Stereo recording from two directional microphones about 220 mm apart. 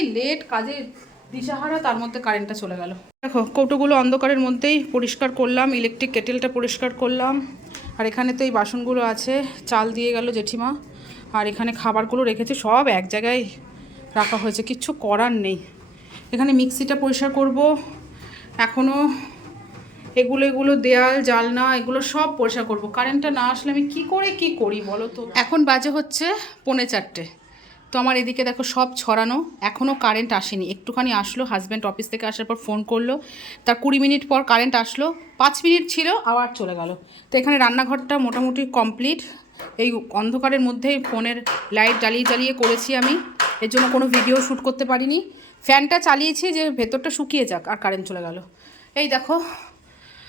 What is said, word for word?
Late কাজে দিশাহারা, তার মধ্যে কারেন্টটা চলে গেল। দেখো কৌটোগুলো অন্ধকারের মধ্যেই পরিষ্কার করলাম, ইলেকট্রিক কেটেলটা পরিষ্কার করলাম, আর এখানে তো এই বাসনগুলো আছে, চাল দিয়ে গেল জেঠিমা, আর এখানে খাবারগুলো রেখেছে সব এক জায়গায় রাখা হয়েছে, কিচ্ছু করার নেই। এখানে মিক্সিটা পরিষ্কার করব, এখনও এগুলো এগুলো দেয়াল জালনা এগুলো সব পরিষ্কার করব। কারেন্টটা না আসলে আমি কী করে কি করি বলো তো। এখন বাজে হচ্ছে পৌনে চারটে, তো আমার এদিকে দেখো সব ছড়ানো, এখনও কারেন্ট আসেনি। একটুখানি আসলো, হাজব্যান্ড অফিস থেকে আসার পর ফোন করলো, তার কুড়ি মিনিট পর কারেন্ট আসলো, পাঁচ মিনিট ছিল আবার চলে গেল। তো এখানে রান্নাঘরটা মোটামুটি কমপ্লিট, এই অন্ধকারের মধ্যেই ফোনের লাইট জ্বালিয়ে জ্বালিয়ে করেছি আমি, এর জন্য কোনো ভিডিও শ্যুট করতে পারিনি। ফ্যানটা চালিয়েছি যে ভেতরটা শুকিয়ে যাক, আর কারেন্ট চলে গেল। এই দেখো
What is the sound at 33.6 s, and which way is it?
A woman's voice, 5° left (ahead or behind).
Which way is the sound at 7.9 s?
5° left (ahead or behind).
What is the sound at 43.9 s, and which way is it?
Speech, 10° left (ahead or behind).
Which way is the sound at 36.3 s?
20° left (ahead or behind).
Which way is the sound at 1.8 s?
Centre (ahead or behind).